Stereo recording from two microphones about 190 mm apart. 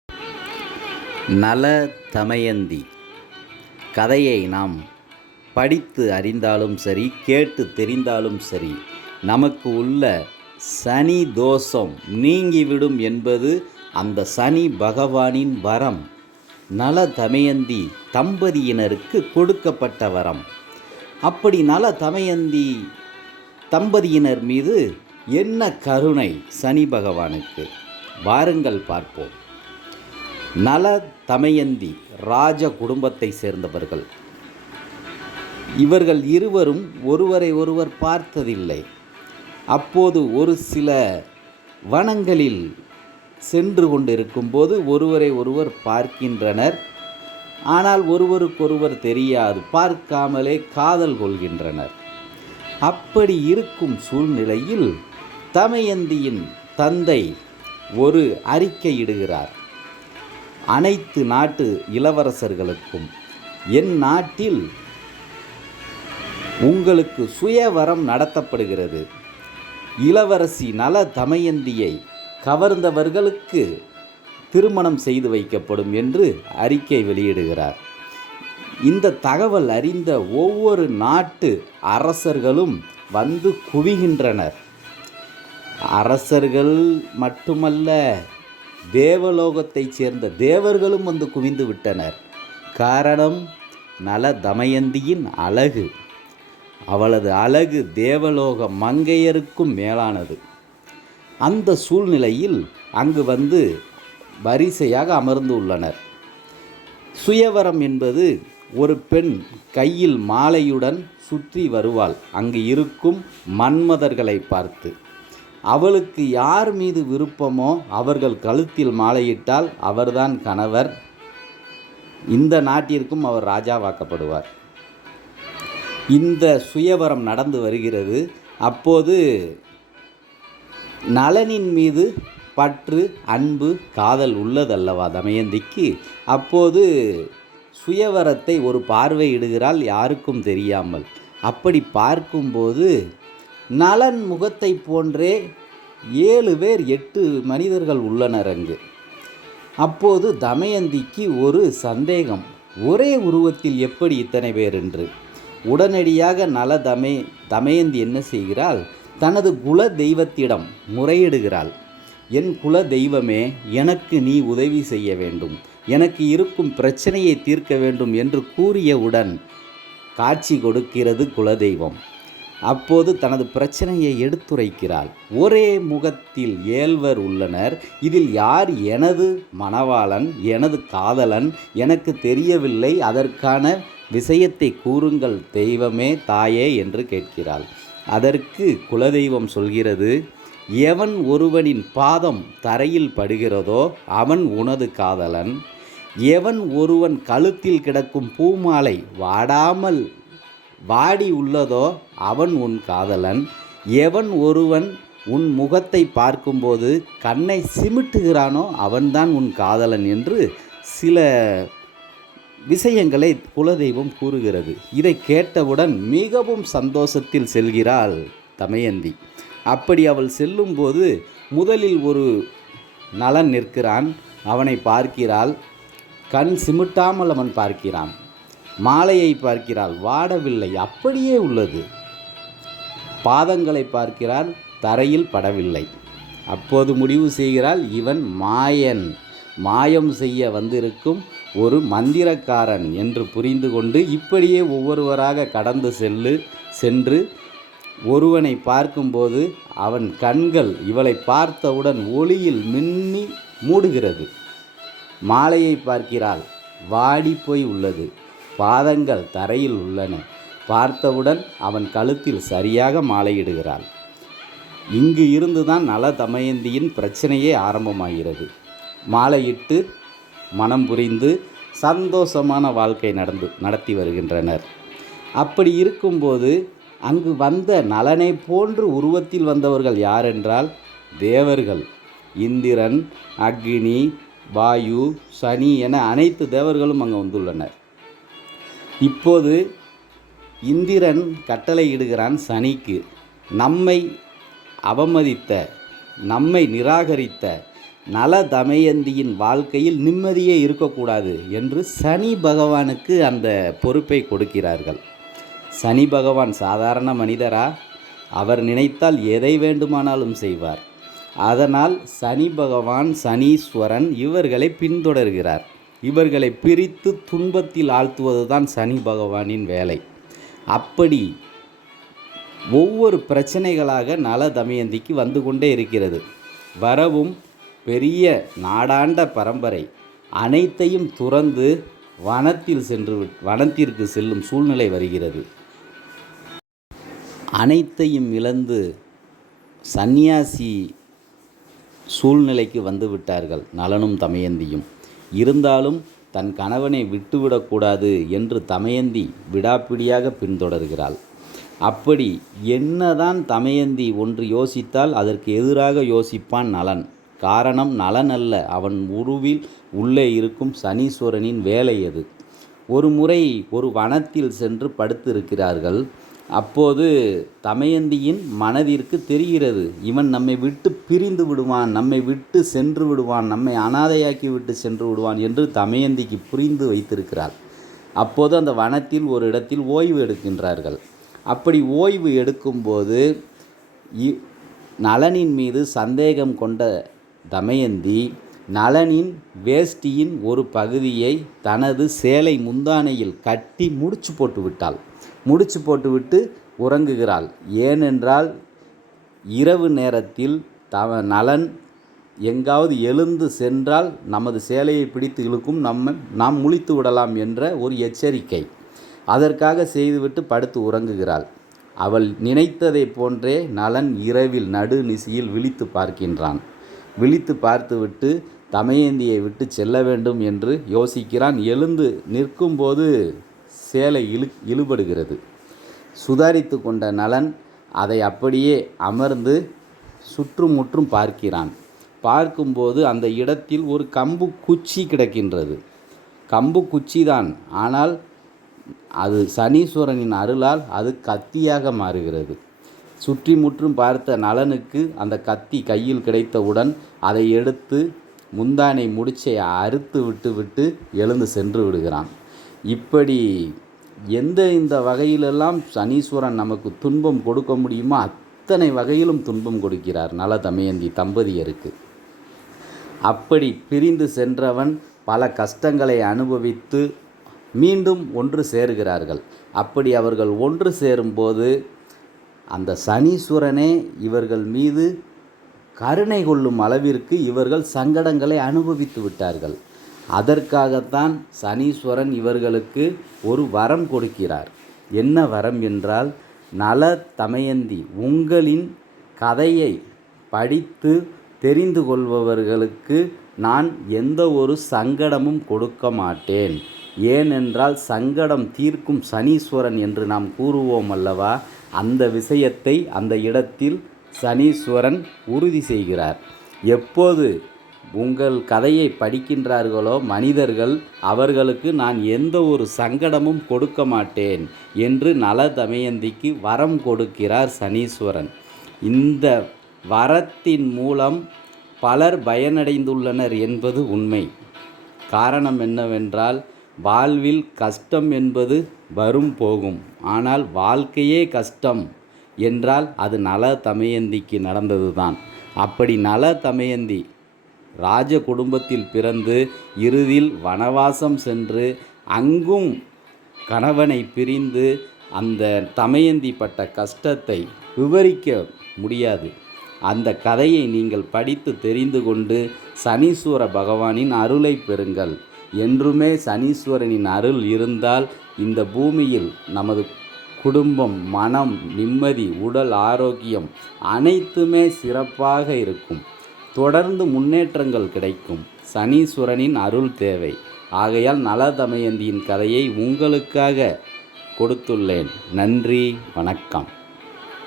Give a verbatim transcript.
நல தமயந்தி கதையை நாம் படித்து அறிந்தாலும் சரி, கேட்டு தெரிந்தாலும் சரி, நமக்கு உள்ள சனி தோஷம் நீங்கிவிடும் என்பது அந்த சனி பகவானின் வரம். நல தமயந்தி தம்பதியினருக்கு கொடுக்கப்பட்ட வரம். அப்படி நல தமயந்தி தம்பதியினர் மீது என்ன கருணை சனி பகவானுக்கு, வாருங்கள் பார்ப்போம். நல தமயந்தி ராஜ குடும்பத்தை சேர்ந்தவர்கள். இவர்கள் இருவரும் ஒருவரை ஒருவர் பார்த்ததில்லை. அப்போது ஒரு சில வனங்களில் சென்று கொண்டிருக்கும்போது ஒருவரை ஒருவர் பார்க்கின்றனர். ஆனால் ஒருவருக்கொருவர் தெரியாது, பார்க்காமலே காதல் கொள்கின்றனர். அப்படி இருக்கும் சூழ்நிலையில் தமயந்தியின் தந்தை ஒரு அறிக்கையிடுகிறார். அனைத்து நாட்டு இளவரசர்களுக்கும், என் நாட்டில் உங்களுக்கு சுயவரம் நடத்தப்படுகிறது. இளவரசி நல தமயந்தியை கவர்ந்தவர்களுக்கு திருமணம் செய்து வைக்கப்படும் என்று அறிக்கை வெளியிடுகிறார். இந்த தகவல் அறிந்த ஒவ்வொரு நாட்டு அரசர்களும் வந்து குவிகின்றனர். அரசர்கள் மட்டுமல்ல, தேவலோகத்தைச் சேர்ந்த தேவர்களும் வந்து குவிந்து விட்டனர். காரணம், நல தமயந்தியின் அழகு. அவளது அழகு தேவலோக மங்கையருக்கும் மேலானது. அந்த சூழ்நிலையில் அங்கு வந்து வரிசையாக அமர்ந்து உள்ளனர். சுயவரம் என்பது ஒரு பெண் கையில் மாலையுடன் சுற்றி வருவாள் அங்கு இருக்கும் மன்மதர்களை பார்த்து. அவளுக்கு யார் மீது விருப்பமோ அவர்கள் கழுத்தில் மாலையிட்டால் அவர்தான் கணவர். இந்த நாட்டிற்கும் அவர் ராஜாவாக்கப்படுவார். இந்த சுயவரம் நடந்து வருகிறது. அப்போது நலனின் மீது பற்று, அன்பு, காதல் உள்ளதல்லவா தமயந்திக்கு. அப்போது சுயவரத்தை ஒரு பார்வையிடுகிறாள், யாருக்கும் தெரியாமல். அப்படி பார்க்கும்போது நலன் முகத்தை போன்றே ஏழு பேர் எட்டு மனிதர்கள் உள்ளனர் அங்கு. அப்போது தமயந்திக்கு ஒரு சந்தேகம், ஒரே உருவத்தில் எப்படி இத்தனை பேர் என்று. உடனடியாக நல தமே தமயந்தி என்ன செய்கிறாள், தனது குல தெய்வத்திடம் முறையிடுகிறாள். என் குல தெய்வமே, எனக்கு நீ உதவி செய்ய வேண்டும், எனக்கு இருக்கும் பிரச்சனையை தீர்க்க வேண்டும் என்று கூறியவுடன் காட்சி கொடுக்கிறது குலதெய்வம். அப்போது தனது பிரச்சனையை எடுத்துரைக்கிறாள். ஒரே முகத்தில் ஏழ்வர் உள்ளனர். இதில் யார் எனது மணவாளன், எனது காதலன் எனக்கு தெரியவில்லை, அதற்கான விஷயத்தை கூறுங்கள் தெய்வமே, தாயே என்று கேட்கிறாள். அதற்கு குலதெய்வம் சொல்கிறது, எவன் ஒருவனின் பாதம் தரையில் படுகிறதோ அவன் உனது காதலன். எவன் ஒருவன் கழுத்தில் கிடக்கும் பூமாலை வாடாமல் வாடி உள்ளதோ அவன் உன் காதலன். எவன் ஒருவன் உன் முகத்தை பார்க்கும்போது கண்ணை சிமிட்டுகிறானோ அவன்தான் உன் காதலன் என்று சில விஷயங்களை குலதெய்வம் கூறுகிறது. இதை கேட்டவுடன் மிகவும் சந்தோஷத்தில் செல்கிறாள் தமயந்தி. அப்படி அவள் செல்லும்போது முதலில் ஒரு நலன் நிற்கிறான். அவனை பார்க்கிறாள். கண் சிமிட்டாமல் அவன் பார்க்கிறான். மாலையை பார்க்கிறாள், வாடவில்லை, அப்படியே உள்ளது. பாதங்களை பார்க்கிறாள், தரையில் படவில்லை. அப்போது முடிவு செய்கிறாள், இவன் மாயன், மாயம் செய்ய வந்திருக்கும் ஒரு மந்திரக்காரன் என்று புரிந்து கொண்டு இப்படியே ஒவ்வொருவராக கடந்து செல்லு சென்று ஒருவனை பார்க்கும்போது அவன் கண்கள் இவளை பார்த்தவுடன் ஒளியில் மின்னி மூடுகிறது. மாலையை பார்க்கிறாள், வாடி போய் உள்ளது. பாதங்கள் தரையில் உள்ளன. பார்த்தவுடன் அவன் கழுத்தில் சரியாக மாலையிடுகிறாள். இங்கு இருந்துதான் நல தமயந்தியின் பிரச்சனையே ஆரம்பமாகிறது. மாலையிட்டு மனம் புரிந்து சந்தோஷமான வாழ்க்கை நடந்து நடத்தி வருகின்றனர். அப்படி இருக்கும்போது அங்கு வந்த நலனை போன்று உருவத்தில் வந்தவர்கள் யாரென்றால் தேவர்கள். இந்திரன், அக்னி, வாயு, சனி என அனைத்து தேவர்களும் அங்கு வந்துள்ளனர். இப்போது இந்திரன் கட்டளையிடுகிறான் சனிக்கு, நம்மை அவமதித்த, நம்மை நிராகரித்த நல தமயந்தியின் வாழ்க்கையில் நிம்மதியே இருக்கக்கூடாது என்று சனி பகவானுக்கு அந்த பொறுப்பை கொடுக்கிறார்கள். சனி பகவான் சாதாரண மனிதரா? அவர் நினைத்தால் எதை வேண்டுமானாலும் செய்வார். அதனால் சனி பகவான், சனீஸ்வரன் இவர்களை பின்தொடர்கிறார். இவர்களை பிரித்து துன்பத்தில் ஆழ்த்துவது தான் சனி பகவானின் வேலை. அப்படி ஒவ்வொரு பிரச்சனைகளாக நல தமயந்திக்கு வந்து கொண்டே இருக்கிறது. வரவும் பெரிய நாடாண்ட பரம்பரை அனைத்தையும் துறந்து வனத்தில் சென்று வனத்திற்கு செல்லும் சூழ்நிலை வருகிறது. அனைத்தையும் இழந்து சந்நியாசி சூழ்நிலைக்கு வந்து விட்டார்கள் நலனும் தமயந்தியும். இருந்தாலும் தன் கணவனை விட்டுவிடக்கூடாது என்று தமயந்தி விடாப்பிடியாக பின்தொடர்கிறாள். அப்படி என்னதான் தமயந்தி ஒன்று யோசித்தால் அதற்கு எதிராக யோசிப்பான் நலன். காரணம் நலன் அல்ல, அவன் உருவில் உள்ளே இருக்கும் சனீஸ்வரனின் வேலை அது. ஒரு முறை ஒரு வனத்தில் சென்று படுத்திருக்கிறார்கள். அப்போது தமயந்தியின் மனதிற்கு தெரிகிறது, இவன் நம்மை விட்டு பிரிந்து விடுவான், நம்மை விட்டு சென்று விடுவான், நம்மை அனாதையாக்கி விட்டு சென்று விடுவான் என்று தமயந்திக்கு புரிந்து வைத்திருக்கிறாள். அப்போது அந்த வனத்தில் ஒரு இடத்தில் ஓய்வு எடுக்கின்றார்கள். அப்படி ஓய்வு எடுக்கும்போது நலனின் மீது சந்தேகம் கொண்ட தமயந்தி நலனின் வேஷ்டியின் ஒரு பகுதியை தனது சேலை முந்தானையில் கட்டி முடிச்சு போட்டு விட்டாள். முடிச்சு போட்டுவிட்டு உறங்குகிறாள். ஏனென்றால் இரவு நேரத்தில் த நலன் எங்காவது எழுந்து சென்றால் நமது சேலையை பிடித்து இழுக்கும், நம்ம நாம் முழித்து விடலாம் என்ற ஒரு எச்சரிக்கை. அதற்காக செய்துவிட்டு படுத்து உறங்குகிறாள். அவள் நினைத்ததை போன்றே நலன் இரவில் நடு நிசியில் விழித்து பார்க்கின்றான். விழித்து பார்த்துவிட்டு தமயந்தியை விட்டு செல்ல வேண்டும் என்று யோசிக்கிறான். எழுந்து நிற்கும்போது சேலை இழு இழுபடுகிறது. சுதாரித்து கொண்ட நலன் அதை அப்படியே அமர்ந்து சுற்றுமுற்றும் பார்க்கிறான். பார்க்கும்போது அந்த இடத்தில் ஒரு கம்பு குச்சி கிடக்கின்றது. கம்பு குச்சி தான், ஆனால் அது சனீஸ்வரனின் அருளால் அது கத்தியாக மாறுகிறது. சுற்றி முற்றும் பார்த்த நலனுக்கு அந்த கத்தி கையில் கிடைத்தவுடன் அதை எடுத்து முந்தானை முடிச்சை அறுத்து விட்டு விட்டு எழுந்து சென்று விடுகிறான். இப்படி எந்த இந்த வகையிலெல்லாம் சனீஸ்வரன் நமக்கு துன்பம் கொடுக்க முடியுமோ அத்தனை வகையிலும் துன்பம் கொடுக்கிறார் நல தமயந்தி தம்பதியருக்கு. அப்படி பிரிந்து சென்றவன் பல கஷ்டங்களை அனுபவித்து மீண்டும் ஒன்று சேருகிறார்கள். அப்படி அவர்கள் ஒன்று சேரும்போது அந்த சனீஸ்வரனே இவர்கள் மீது கருணை கொள்ளும் அளவிற்கு இவர்கள் சங்கடங்களை அனுபவித்து விட்டார்கள். அதற்காகத்தான் சனீஸ்வரன் இவர்களுக்கு ஒரு வரம் கொடுக்கிறார். என்ன வரம் என்றால், நல தமயந்தி உங்களின் கதையை படித்து தெரிந்து கொள்பவர்களுக்கு நான் எந்த ஒரு சங்கடமும் கொடுக்க மாட்டேன். ஏனென்றால் சங்கடம் தீர்க்கும் சனீஸ்வரன் என்று நாம் கூறுவோம் அல்லவா, அந்த விஷயத்தை அந்த இடத்தில் சனீஸ்வரன் உறுதி செய்கிறார். எப்போது உங்கள் கதையை படிக்கின்றார்களோ மனிதர்கள், அவர்களுக்கு நான் எந்த ஒரு சங்கடமும் கொடுக்க மாட்டேன் என்று நல தமயந்திக்கு வரம் கொடுக்கிறார் சனீஸ்வரன். இந்த வரத்தின் மூலம் பலர் பயனடைந்துள்ளனர் என்பது உண்மை. காரணம் என்னவென்றால், வாழ்வில் கஷ்டம் என்பது வரும் போகும். ஆனால் வாழ்க்கையே கஷ்டம் என்றால் அது நல தமயந்திக்கு நடந்தது தான். அப்படி நல தமயந்தி ராஜ குடும்பத்தில் பிறந்து இறுதியில் வனவாசம் சென்று அங்கும் கணவனை பிரிந்து அந்த தமயந்தி பட்ட கஷ்டத்தை விவரிக்க முடியாது. அந்த கதையை நீங்கள் படித்து தெரிந்து கொண்டு சனீஸ்வர பகவானின் அருளை பெறுங்கள். என்றுமே சனீஸ்வரனின் அருள் இருந்தால் இந்த பூமியில் நமது குடும்பம், மனம், நிம்மதி, உடல் ஆரோக்கியம் அனைத்துமே சிறப்பாக இருக்கும். தொடர்ந்து முன்னேற்றங்கள் கிடைக்கும். சனீஸ்வரனின் அருள் தேவை. ஆகையால் நல தமயந்தியின் கதையை உங்களுக்காக கொடுத்துள்ளேன். நன்றி, வணக்கம்.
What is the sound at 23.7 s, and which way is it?
Speech, 35° right (ahead or behind).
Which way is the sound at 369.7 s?
25° right (ahead or behind).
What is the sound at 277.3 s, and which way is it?
A man's voice, 30° right (ahead or behind).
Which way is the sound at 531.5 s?
35° right (ahead or behind).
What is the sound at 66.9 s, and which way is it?
A man's voice, 30° right (ahead or behind).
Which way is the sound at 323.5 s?
35° right (ahead or behind).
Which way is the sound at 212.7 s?
40° right (ahead or behind).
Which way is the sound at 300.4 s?
25° right (ahead or behind).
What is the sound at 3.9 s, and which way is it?
Speech, 45° right (ahead or behind).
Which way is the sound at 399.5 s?
25° right (ahead or behind).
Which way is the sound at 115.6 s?
30° right (ahead or behind).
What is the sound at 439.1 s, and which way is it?
Speech, 30° right (ahead or behind).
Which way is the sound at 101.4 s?
35° right (ahead or behind).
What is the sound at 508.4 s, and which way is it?
A man's voice, 25° right (ahead or behind).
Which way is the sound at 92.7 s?
35° right (ahead or behind).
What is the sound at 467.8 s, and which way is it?
Speech, 20° right (ahead or behind).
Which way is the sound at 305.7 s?
30° right (ahead or behind).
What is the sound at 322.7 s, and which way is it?
Speech, 30° right (ahead or behind).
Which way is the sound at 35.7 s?
30° right (ahead or behind).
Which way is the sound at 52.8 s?
35° right (ahead or behind).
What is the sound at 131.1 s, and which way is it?
Speech, 30° right (ahead or behind).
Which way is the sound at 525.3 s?
35° right (ahead or behind).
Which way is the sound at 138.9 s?
30° right (ahead or behind).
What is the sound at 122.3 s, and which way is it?
Speech, 25° right (ahead or behind).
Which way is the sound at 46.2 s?
35° right (ahead or behind).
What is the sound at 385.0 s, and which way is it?
A man's voice, 30° right (ahead or behind).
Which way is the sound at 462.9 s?
20° right (ahead or behind).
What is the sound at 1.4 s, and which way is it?
Speech, 45° right (ahead or behind).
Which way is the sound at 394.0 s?
20° right (ahead or behind).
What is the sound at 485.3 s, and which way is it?
Speech, 15° right (ahead or behind).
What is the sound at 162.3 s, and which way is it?
Speech, 25° right (ahead or behind).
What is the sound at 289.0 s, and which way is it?
A man's voice, 25° right (ahead or behind).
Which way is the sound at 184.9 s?
30° right (ahead or behind).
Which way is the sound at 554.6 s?
20° right (ahead or behind).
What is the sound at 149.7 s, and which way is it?
Speech, 25° right (ahead or behind).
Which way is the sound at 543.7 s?
40° right (ahead or behind).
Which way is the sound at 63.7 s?
30° right (ahead or behind).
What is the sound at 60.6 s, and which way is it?
Speech, 30° right (ahead or behind).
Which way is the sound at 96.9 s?
35° right (ahead or behind).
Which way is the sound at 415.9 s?
20° right (ahead or behind).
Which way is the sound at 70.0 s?
30° right (ahead or behind).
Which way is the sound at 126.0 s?
25° right (ahead or behind).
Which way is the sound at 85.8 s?
35° right (ahead or behind).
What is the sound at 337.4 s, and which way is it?
A man's voice, 40° right (ahead or behind).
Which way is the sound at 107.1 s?
30° right (ahead or behind).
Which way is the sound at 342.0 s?
30° right (ahead or behind).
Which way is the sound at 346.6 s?
30° right (ahead or behind).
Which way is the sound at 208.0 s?
30° right (ahead or behind).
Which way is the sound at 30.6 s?
35° right (ahead or behind).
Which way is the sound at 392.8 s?
25° right (ahead or behind).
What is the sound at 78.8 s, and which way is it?
Speech, 30° right (ahead or behind).